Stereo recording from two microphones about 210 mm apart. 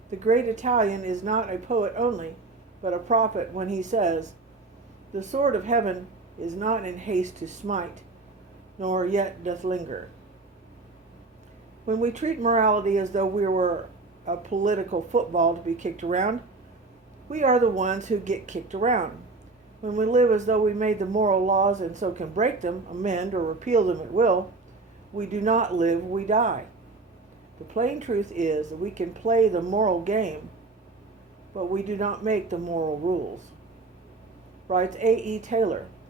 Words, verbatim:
The great Italian is not a poet only, but a prophet when he says, "The sword of heaven is not in haste to smite, nor yet doth linger." When we treat morality as though we were a political football to be kicked around, we are the ones who get kicked around. When we live as though we made the moral laws and so can break them, amend, or repeal them at will, we do not live, we die. The plain truth is that we can play the moral game, but we do not make the moral rules. Writes A E Taylor,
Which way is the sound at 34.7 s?
35° right (ahead or behind).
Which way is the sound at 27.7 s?
35° right (ahead or behind).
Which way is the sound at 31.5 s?
35° right (ahead or behind).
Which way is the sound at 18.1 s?
35° right (ahead or behind).